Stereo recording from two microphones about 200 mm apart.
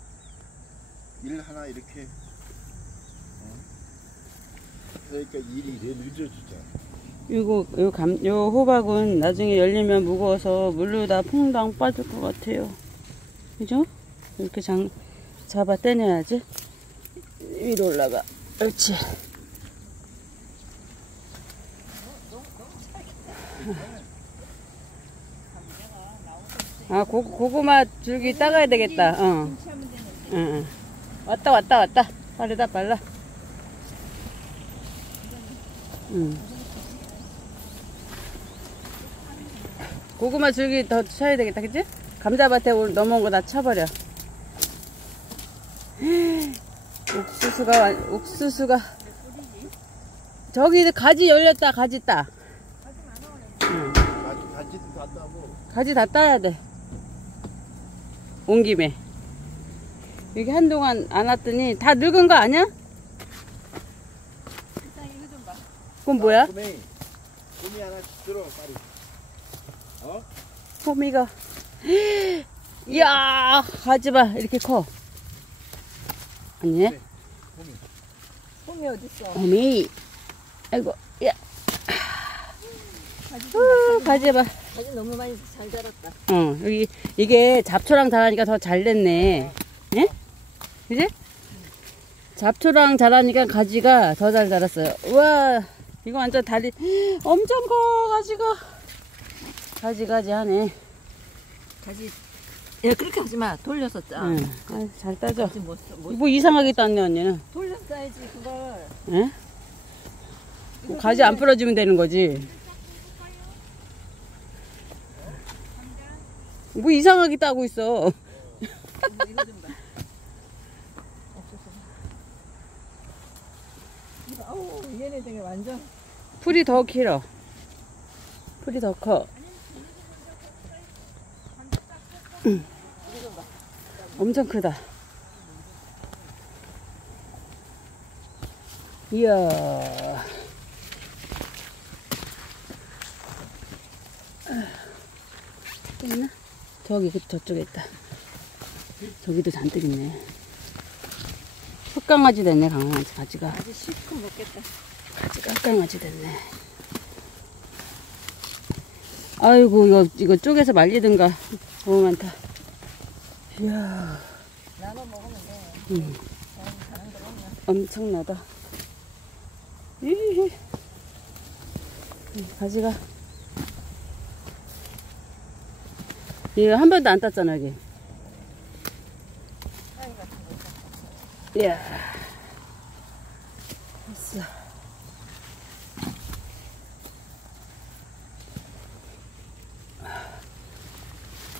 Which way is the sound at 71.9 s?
5° right (ahead or behind).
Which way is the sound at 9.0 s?
15° left (ahead or behind).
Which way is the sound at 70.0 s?
35° left (ahead or behind).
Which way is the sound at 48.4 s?
20° right (ahead or behind).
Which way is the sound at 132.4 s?
5° left (ahead or behind).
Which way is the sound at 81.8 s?
5° left (ahead or behind).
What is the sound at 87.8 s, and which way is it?
Speech, centre (ahead or behind).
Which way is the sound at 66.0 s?
10° right (ahead or behind).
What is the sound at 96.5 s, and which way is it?
Speech, 15° left (ahead or behind).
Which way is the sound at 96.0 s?
10° right (ahead or behind).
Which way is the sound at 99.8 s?
5° right (ahead or behind).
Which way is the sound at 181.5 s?
5° left (ahead or behind).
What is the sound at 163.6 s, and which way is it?
Speech, 15° right (ahead or behind).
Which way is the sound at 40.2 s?
Centre (ahead or behind).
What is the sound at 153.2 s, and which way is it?
Speech, 40° left (ahead or behind).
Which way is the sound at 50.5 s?
15° right (ahead or behind).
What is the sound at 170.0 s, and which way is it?
Speech, 10° left (ahead or behind).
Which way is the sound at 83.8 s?
10° left (ahead or behind).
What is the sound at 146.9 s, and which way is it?
Speech, 35° left (ahead or behind).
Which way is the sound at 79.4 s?
5° left (ahead or behind).